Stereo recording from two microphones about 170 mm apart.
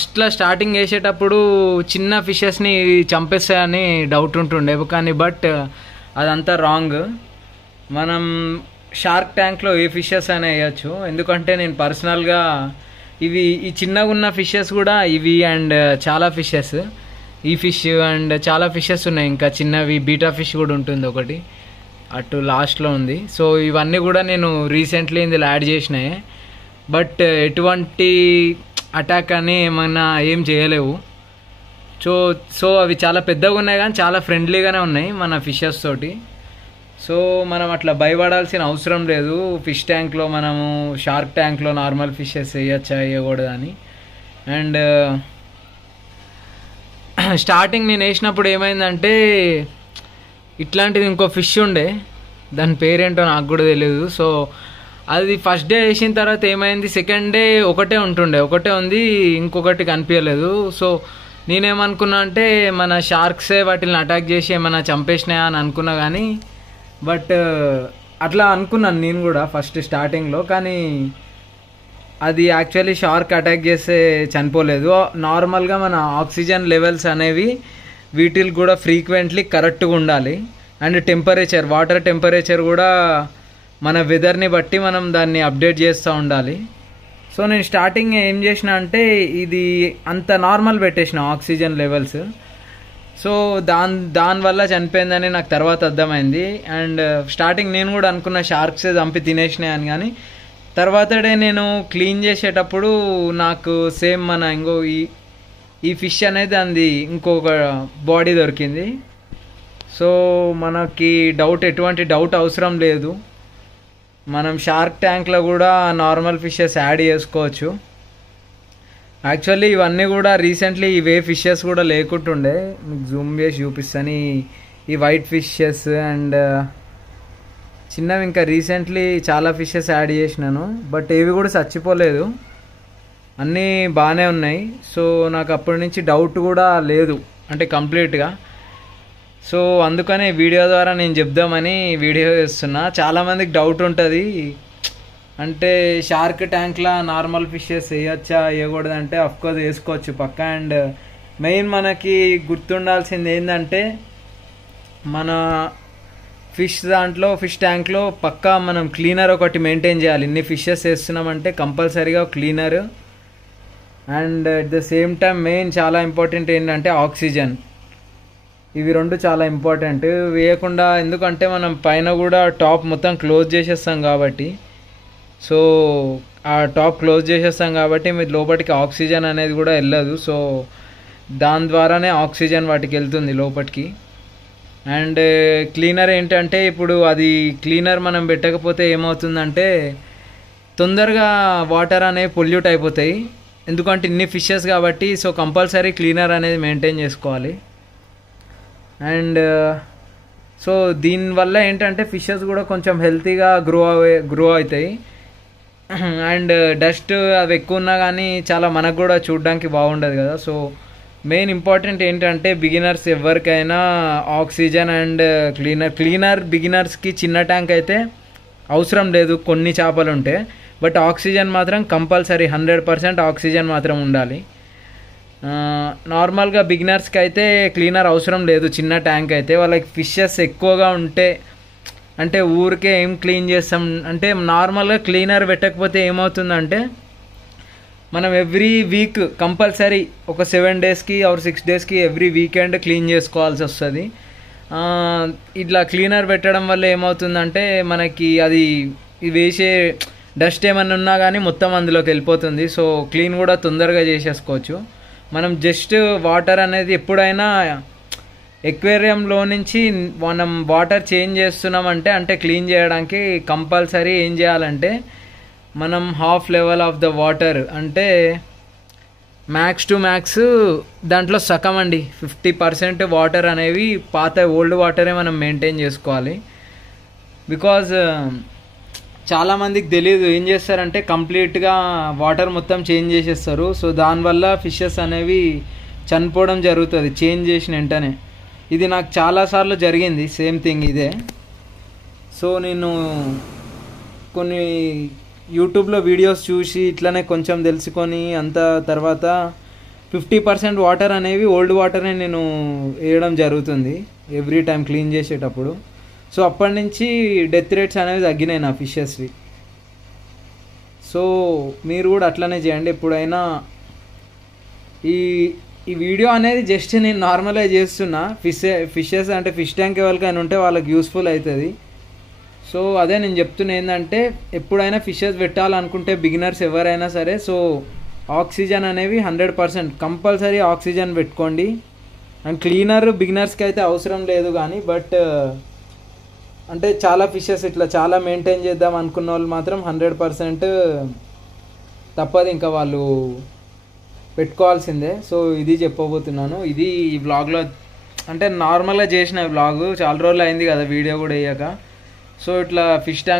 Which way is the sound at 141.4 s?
10° right (ahead or behind).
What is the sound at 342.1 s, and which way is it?
Speech, 5° right (ahead or behind).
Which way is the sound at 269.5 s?
5° right (ahead or behind).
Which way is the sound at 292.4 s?
5° right (ahead or behind).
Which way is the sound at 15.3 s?
5° right (ahead or behind).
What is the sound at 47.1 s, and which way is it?
Speech, 5° right (ahead or behind).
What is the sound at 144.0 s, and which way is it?
Speech, 10° right (ahead or behind).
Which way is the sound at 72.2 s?
5° right (ahead or behind).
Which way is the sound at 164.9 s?
5° right (ahead or behind).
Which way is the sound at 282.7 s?
5° right (ahead or behind).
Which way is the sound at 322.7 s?
Centre (ahead or behind).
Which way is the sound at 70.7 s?
5° right (ahead or behind).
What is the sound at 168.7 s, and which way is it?
Speech, 10° right (ahead or behind).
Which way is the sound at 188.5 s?
5° right (ahead or behind).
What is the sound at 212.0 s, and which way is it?
Speech, 5° right (ahead or behind).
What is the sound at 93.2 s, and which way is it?
Speech, centre (ahead or behind).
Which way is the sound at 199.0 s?
5° right (ahead or behind).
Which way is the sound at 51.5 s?
15° left (ahead or behind).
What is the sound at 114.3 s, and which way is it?
A man's voice, 10° right (ahead or behind).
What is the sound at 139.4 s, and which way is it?
Speech, 10° right (ahead or behind).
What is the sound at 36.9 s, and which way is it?
Speech, 10° right (ahead or behind).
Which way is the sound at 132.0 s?
Centre (ahead or behind).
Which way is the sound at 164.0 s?
10° right (ahead or behind).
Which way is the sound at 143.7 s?
Centre (ahead or behind).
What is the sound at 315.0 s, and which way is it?
Speech, 5° right (ahead or behind).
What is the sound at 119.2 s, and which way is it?
A man's voice, 10° right (ahead or behind).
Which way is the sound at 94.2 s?
Centre (ahead or behind).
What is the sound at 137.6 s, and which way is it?
Speech, 5° right (ahead or behind).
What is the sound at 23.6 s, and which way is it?
Speech, 5° right (ahead or behind).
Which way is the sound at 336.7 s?
5° right (ahead or behind).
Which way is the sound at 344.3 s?
5° right (ahead or behind).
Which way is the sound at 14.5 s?
15° left (ahead or behind).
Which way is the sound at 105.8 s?
5° right (ahead or behind).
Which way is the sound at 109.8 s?
10° right (ahead or behind).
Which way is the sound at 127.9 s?
5° right (ahead or behind).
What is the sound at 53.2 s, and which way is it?
Speech, centre (ahead or behind).